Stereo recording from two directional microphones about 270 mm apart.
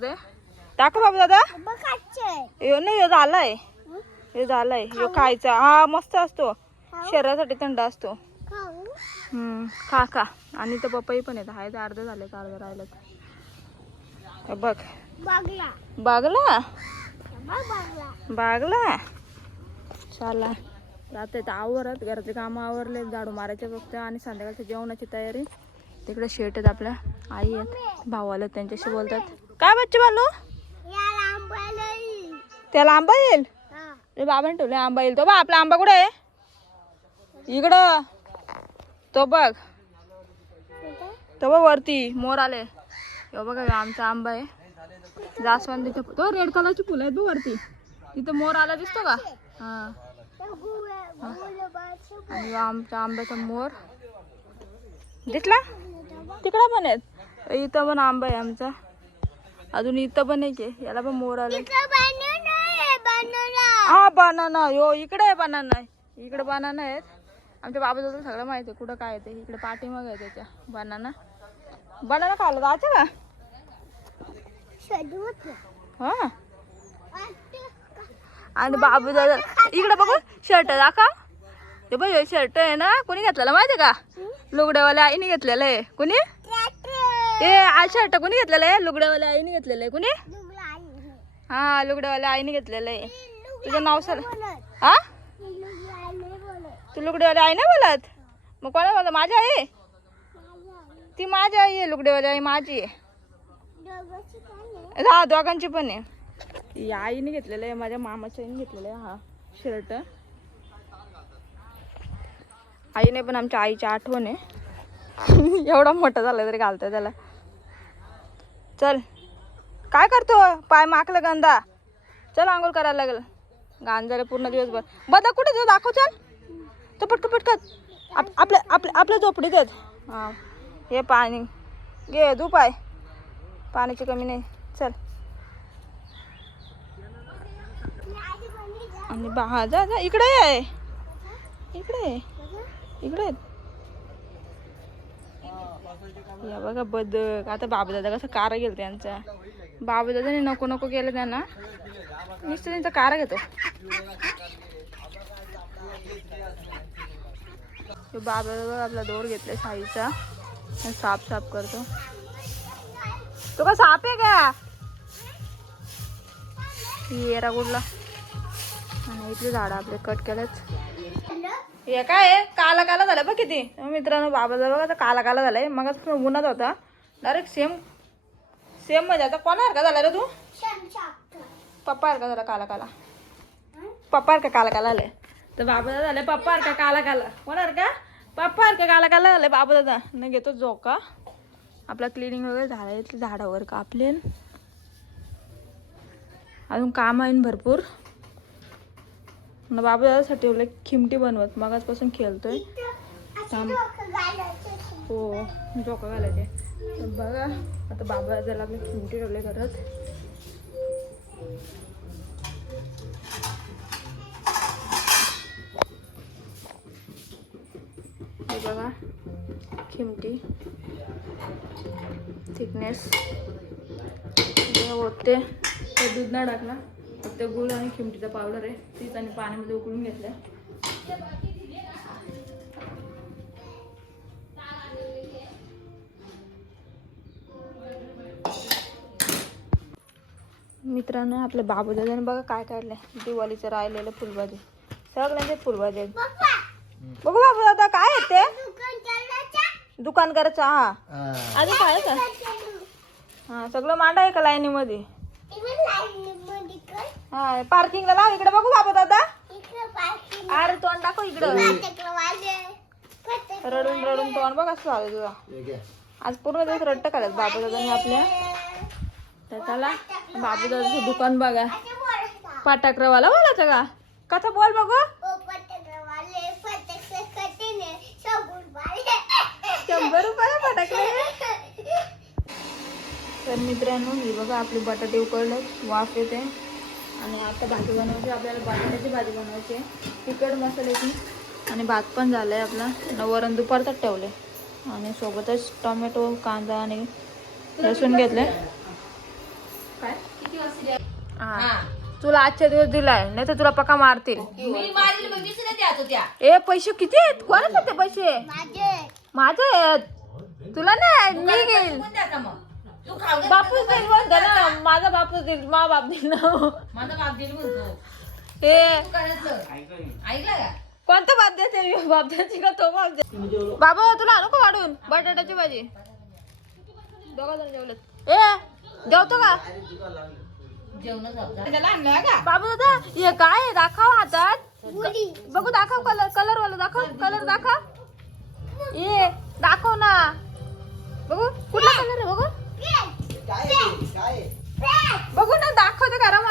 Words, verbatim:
दाखव बाबा दादा. यो नाही यो झालाय यो झालाय यो खायचा. हा मस्त असतो शरीरासाठी थंड असतो. हम्म खा खा. आणि तर पपई पण येत आहे. अर्धे झाले अर्धे राहिलं. बघ बागला बागला. चला जाते तर आवरत घराचे काम आवरले. झाडू मारायचे फक्त आणि संध्याकाळच्या जेवणाची तयारी. तिकडे शेट आहेत आपल्या आई आहेत भाऊ आले त्यांच्याशी बोलतात. काय बच्चे बालू त्याला आंबा येईल. बाबाने ठेवले आंबा येईल. तो बा आपला आंबा कुठे आहे इकडं तो बघ तो बघ वरती मोर आले. हो बघा आमचा आंबा आहे जास्वंदीचे. तो रेड कलरची फुलं आहेत बघ वरती. तिथं मोर आला दिसतो का. हा आणि आमच्या आंब्याचा मोर दिसला तिकडं पण आहेत. इथं पण आंबा आहे आमचा. अजून इथं पण एक आहे याला पण मोर आले. हा बनाना यो इकडे आहे. बनाना इकडे बनाना आहेत. आमच्या बाबाबद्दल सगळं माहिती आहे कुठं काय येते. इकडे पाठीमाग आहे त्याच्या बनाना. बनाना खाल्ला जायचं का. हा आणि बाबू दादा इकडे बघू शर्ट दाखव. ते बघ शर्ट आहे ना कोणी घेतलेला माहिती आहे का. लुगड्यावाल्या आईने घेतलेलं आहे. कोणी ए आ शर्ट कोणी घेतलेलं आहे. लुगड्यावाल्या आईने घेतलेलं आहे. कोणी हा लुगड्यावाल्या आईने घेतलेलं आहे. तुझं नाव सर हा तू लुगडेवाली आई नाही बोलत. मग कोणा बोलत माझी आई. ती माझी आई आहे लुगडेवाली आई माझी आहे. हा दोघांची पण आहे. ती आईने घेतलेलं आहे माझ्या मामाच्या आईने घेतलेलं आहे हा शर्ट. आईने पण आमच्या आईची आठवण आहे. एवढा मोठा झाला तरी घालतोय त्याला. चल काय करतो पाय माकलं गंदा. चल आंघोळ करायला लागेल. घाण झालं पूर्ण दिवसभर. बघा कुठे तू दाखव. चल तो पटकन पटकन आप आपल्या आपल्या आपल्या झोपडीत आहेत. हां हे पाणी घे धू पाय. पाण्याची कमी नाही. चल आणि बा जा जा इकडे आहे इकडे इकडे या बघा बदक. आता बाबूदादा कसं कारा गेलं त्यांचा. बाबूदादाने नको नको केलं त्यांना नुसतं त्यांचा कारा घेतो. बाबा आपला दोर घेतलाय साईचा साफ साफ करतो. तो का साप आहे का येरा कुठला. आणि इथले झाड आपले कट केलेच. हे काय आहे काला काला झालं बघ किती. मित्रांनो बाबाचा बघा काला काला झालाय. मग उन्हात होता डायरेक्ट सेम सेम म्हणजे आता कोणासारखा झाला रे तू पप्पासारखा झाला काला काला पप्पासारखा काला काला आलाय तर बाबा झालं पप्पासारखा काला काला कोणासारखा पप्पासारखा काला काला झालाय बाबा दादा न घेतो झोका आपला क्लिनिंग वगैरे झालं इथले झाडावर कापले अजून काम आहे भरपूर न बाबा दादासाठी ठेवले खिमटी बनवत मगाचपासून खेळतोय हो झोका घालायचे तर बघा आता बाबा दादाला आपले खिमटी ठेवले करत हे बघा खिमटी थिकनेस होते ते दूध नाही टाकला फक्त गुळ आणि खिमटीचा पावडर आहे तीच आणि पाण्यामध्ये उकळून घेतलं मित्रांनो आपल्या बाबू दादाने बघा काय काढलंय दिवाळीचं राहिलेलं फुलभाजी सगळ्यांचे फुलभाजी आहेत बघू बाबू दादा काय आहे ते दुकान करायचं हा अजून काय का हा सगळं मांडा आहे का लाईनीमध्ये हा पार्किंगला लाव इकडे बघू बाबू दादा अरे तोंड दाखव इकडं रडून रडून तोंड बघ असं झालं तुझा आज पूर्ण दिवस रट्ट काढत बाबू दादाने आपल्या तर चला बाबू दादाचं दुकान बघा फटाकरवाला बोलायचं का कसा बोल बघू शंभर रुपये फटाके तर मित्रांनो ही बघा आपली बटाटे उकडले वाफ येते आणि आता भाजी बनवायची आपल्याला बटाट्याची भाजी बनवायची आहे तिखट मसाल्याची आणि भात पण झालं आहे आपला वरण दुपारचाच ठेवले आणि सोबतच टोमॅटो कांदा आणि लसूण घेतले काय किती वाजता हा तुला आजच्या दिवस दिलाय नाही तर तुला पक्का मारतील ए पैसे किती आहेत कोणाचे ते पैसे माझे आहेत तुला नाही मी घेईल बापूच देईल म्हणतो ना माझा बापूच देईल मा बाप देईल ना माझा बाप देईल म्हणतो हे ऐकलं का कोणता बाप देते बाप द्यायची का तो बाप दे बाबा तुला आणू का वाढून बटाट्याची भाजी दोघा जण जेवलेत ए जेवतो का बाबू दादा हे काय दाखव हातात बघू दाखव कलर कलर वाला दाखव कलर दाखव ये दाखव ना बघू कुठला कलर आहे बघू बघू ना दाखव ते करा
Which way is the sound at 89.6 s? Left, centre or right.
Centre.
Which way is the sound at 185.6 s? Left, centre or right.
Left.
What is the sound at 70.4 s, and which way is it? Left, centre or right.
Speech, centre.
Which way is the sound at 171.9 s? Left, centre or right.
Centre.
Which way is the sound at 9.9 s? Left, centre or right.
Centre.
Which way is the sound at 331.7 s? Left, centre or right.
Right.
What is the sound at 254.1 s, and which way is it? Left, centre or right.
A woman's voice, centre.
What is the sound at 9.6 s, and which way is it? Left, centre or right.
Speech, centre.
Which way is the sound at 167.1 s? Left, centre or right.
Centre.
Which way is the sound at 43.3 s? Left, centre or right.
Centre.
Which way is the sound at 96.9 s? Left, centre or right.
Centre.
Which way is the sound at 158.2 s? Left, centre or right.
Centre.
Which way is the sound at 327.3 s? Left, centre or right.
Left.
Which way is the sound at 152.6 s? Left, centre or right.
Centre.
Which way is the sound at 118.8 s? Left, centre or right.
Centre.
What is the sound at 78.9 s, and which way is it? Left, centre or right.
Speech, centre.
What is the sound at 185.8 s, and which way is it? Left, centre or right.
A woman's voice, centre.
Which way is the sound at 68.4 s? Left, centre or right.
Centre.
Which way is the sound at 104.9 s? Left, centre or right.
Centre.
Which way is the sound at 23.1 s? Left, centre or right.
Centre.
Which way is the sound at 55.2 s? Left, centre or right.
Centre.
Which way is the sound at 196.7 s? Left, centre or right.
Centre.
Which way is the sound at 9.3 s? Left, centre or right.
Centre.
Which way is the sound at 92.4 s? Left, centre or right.
Centre.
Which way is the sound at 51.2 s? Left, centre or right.
Centre.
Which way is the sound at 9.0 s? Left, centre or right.
Right.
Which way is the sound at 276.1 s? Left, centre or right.
Centre.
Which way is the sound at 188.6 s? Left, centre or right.
Centre.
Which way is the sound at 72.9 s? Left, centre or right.
Left.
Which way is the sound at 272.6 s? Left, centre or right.
Centre.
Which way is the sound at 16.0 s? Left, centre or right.
Centre.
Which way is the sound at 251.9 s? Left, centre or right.
Left.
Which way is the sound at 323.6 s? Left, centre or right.
Centre.